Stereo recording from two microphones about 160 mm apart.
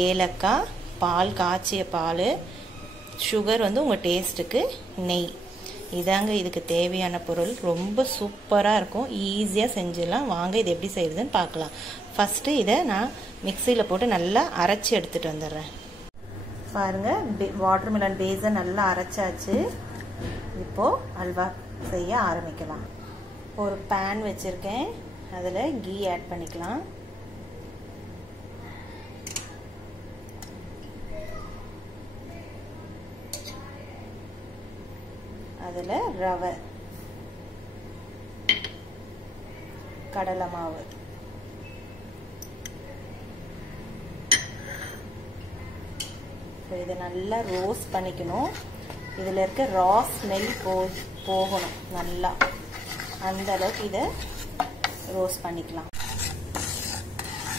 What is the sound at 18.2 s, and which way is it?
A woman's voice, 25° right (ahead or behind).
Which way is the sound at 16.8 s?
10° right (ahead or behind).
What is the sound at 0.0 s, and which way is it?
A woman's voice, centre (ahead or behind).